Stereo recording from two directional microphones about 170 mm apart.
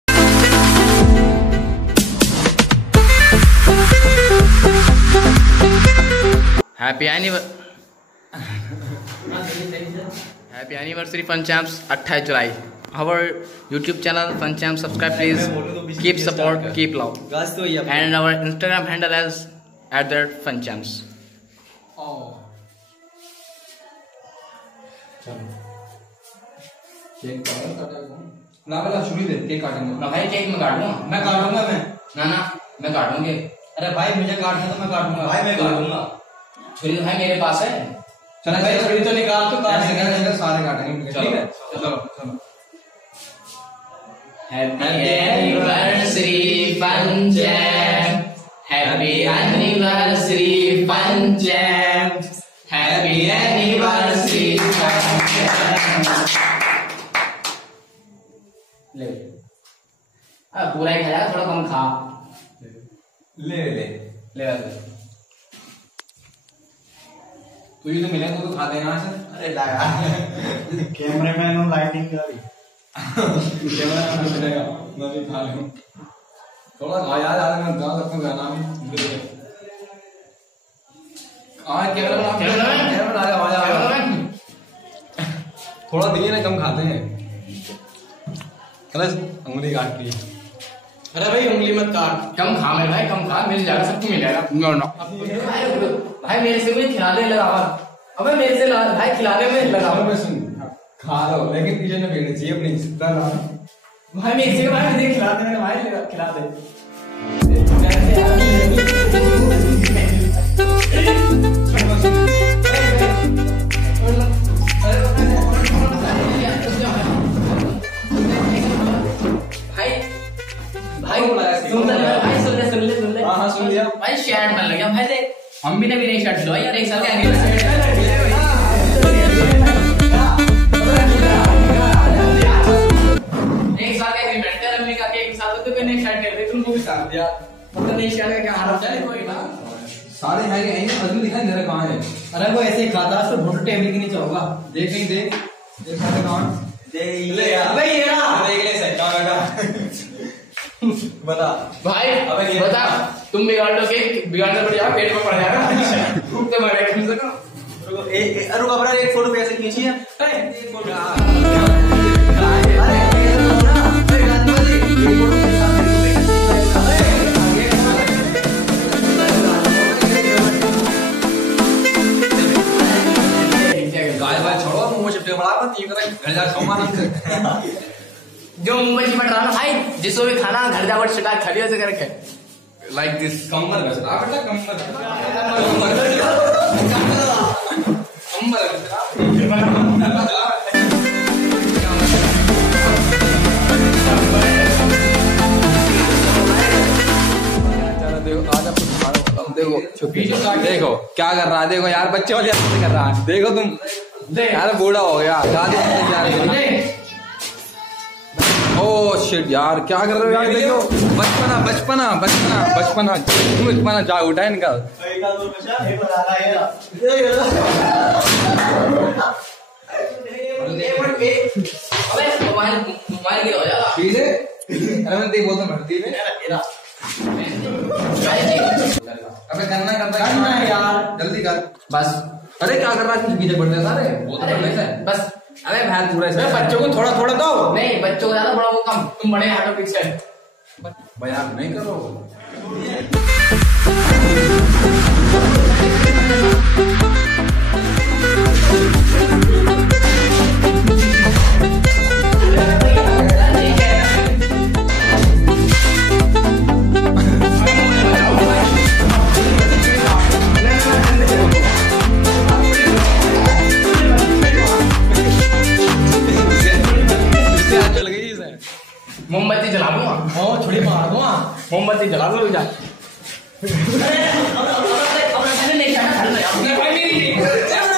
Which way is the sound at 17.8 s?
5° left (ahead or behind).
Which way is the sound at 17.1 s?
40° right (ahead or behind).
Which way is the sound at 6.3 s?
5° left (ahead or behind).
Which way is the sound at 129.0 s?
Centre (ahead or behind).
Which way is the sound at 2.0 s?
Centre (ahead or behind).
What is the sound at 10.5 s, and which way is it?
A man's voice, 5° left (ahead or behind).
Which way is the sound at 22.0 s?
25° left (ahead or behind).